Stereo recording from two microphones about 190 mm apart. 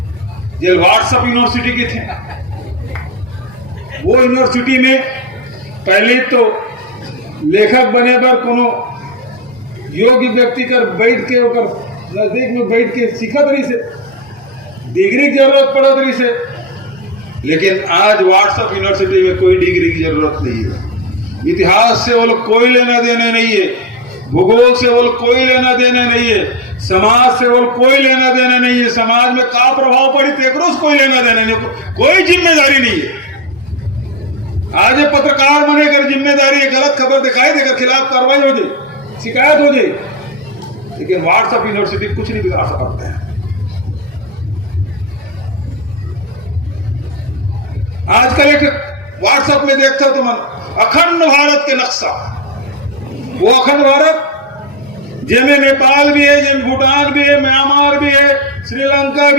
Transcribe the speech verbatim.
जो WhatsApp university के थे, वो यूनिवर्सिटी में पहले तो लेखक बने पर कोनो योग्य व्यक्ति कर बैठ के ओकर नजदीक में बैठ के सीखत रही से, डिग्री की जरूरत पड़त रही से। लेकिन आज व्हाट्सएप यूनिवर्सिटी में कोई डिग्री की जरूरत नहीं है। इतिहास से वो लोग कोई लेना देना नहीं है, भूगोल से वो लोग कोई लेना देना नहीं है, समाज से वो लोग कोई लेना देना नहीं है, समाज में का प्रभाव पड़ी तेकरो से कोई लेना देना नहीं, कोई जिम्मेदारी नहीं है। आज ये पत्रकार बने कर जिम्मेदारी है, गलत खबर दिखाई देकर खिलाफ कार्रवाई हो जाए, शिकायत हो जाए। लेकिन व्हाट्सएप यूनिवर्सिटी कुछ नहीं बिगाड़ सकते हैं। आजकल एक व्हाट्सएप में देखते हो तुम अखंड भारत के नक्शा, वो अखंड भारत जिसमें नेपाल भी है, जिसमें भूटान भी है, म्यांमार भी है, श्रीलंका भी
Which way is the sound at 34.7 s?
50° right (ahead or behind).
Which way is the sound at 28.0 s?
50° right (ahead or behind).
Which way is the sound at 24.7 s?
50° right (ahead or behind).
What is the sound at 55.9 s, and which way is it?
A man's voice, 50° right (ahead or behind).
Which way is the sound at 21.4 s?
45° right (ahead or behind).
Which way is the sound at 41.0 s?
50° right (ahead or behind).